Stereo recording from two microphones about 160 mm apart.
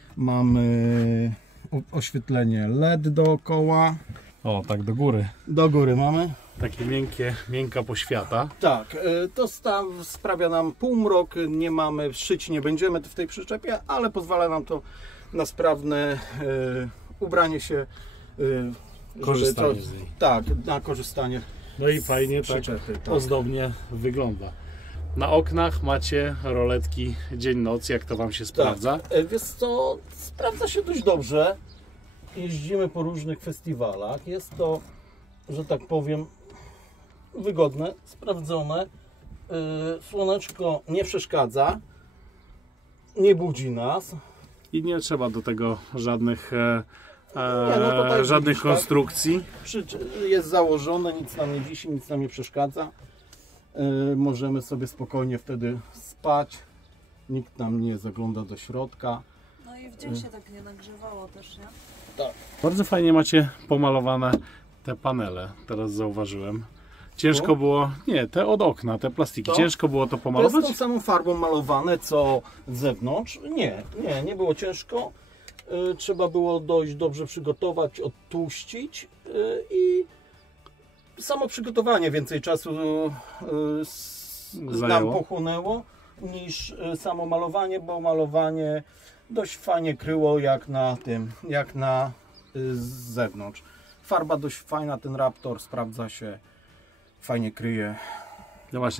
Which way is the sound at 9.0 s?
25° right (ahead or behind).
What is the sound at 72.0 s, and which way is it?
Speech, 5° left (ahead or behind).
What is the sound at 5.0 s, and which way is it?
Speech, 35° right (ahead or behind).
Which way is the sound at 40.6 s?
Centre (ahead or behind).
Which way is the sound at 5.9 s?
75° right (ahead or behind).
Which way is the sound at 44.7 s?
30° right (ahead or behind).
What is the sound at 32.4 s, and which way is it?
Speech, 5° left (ahead or behind).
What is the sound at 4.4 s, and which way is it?
Speech, 15° right (ahead or behind).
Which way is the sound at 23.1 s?
40° left (ahead or behind).